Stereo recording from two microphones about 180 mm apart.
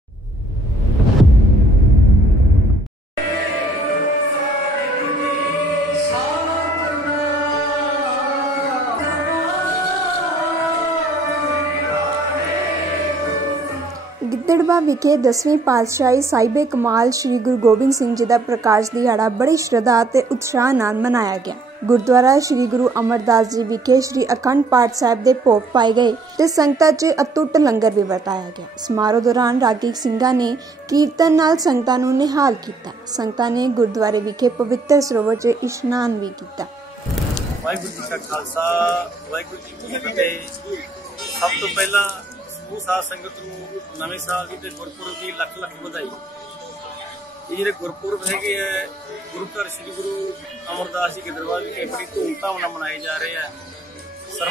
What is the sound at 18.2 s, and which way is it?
A woman's voice, 20° right (ahead or behind).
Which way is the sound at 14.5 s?
15° right (ahead or behind).